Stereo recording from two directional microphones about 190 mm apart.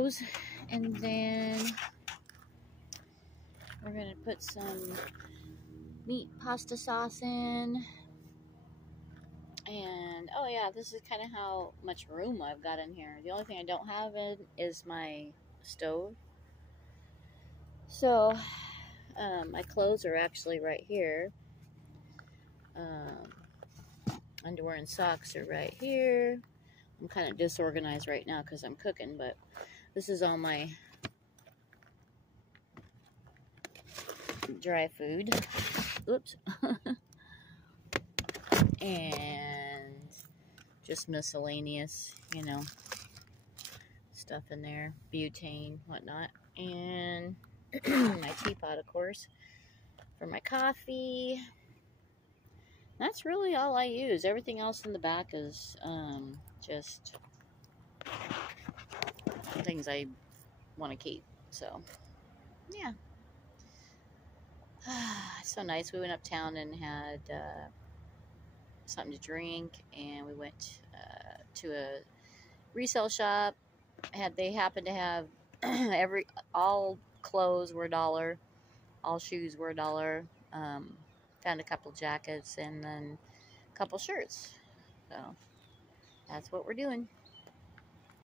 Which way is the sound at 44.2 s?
55° left (ahead or behind).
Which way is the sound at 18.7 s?
35° left (ahead or behind).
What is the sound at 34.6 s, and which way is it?
Speech, 45° left (ahead or behind).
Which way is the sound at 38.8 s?
40° left (ahead or behind).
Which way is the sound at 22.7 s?
55° left (ahead or behind).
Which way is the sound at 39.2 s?
45° left (ahead or behind).